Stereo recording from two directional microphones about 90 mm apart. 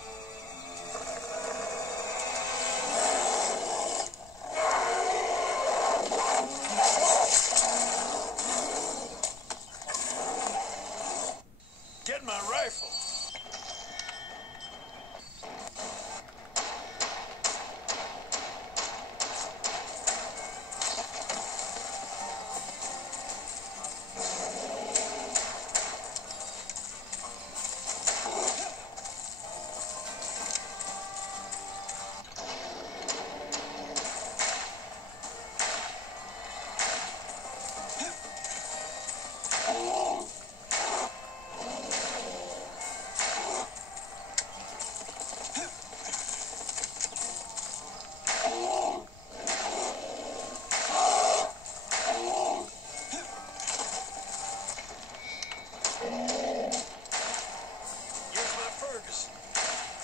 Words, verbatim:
Get my rifle.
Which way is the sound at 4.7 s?
5° right (ahead or behind).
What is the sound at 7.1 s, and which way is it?
Music, 40° left (ahead or behind).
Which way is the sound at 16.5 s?
40° left (ahead or behind).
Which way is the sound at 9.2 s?
40° left (ahead or behind).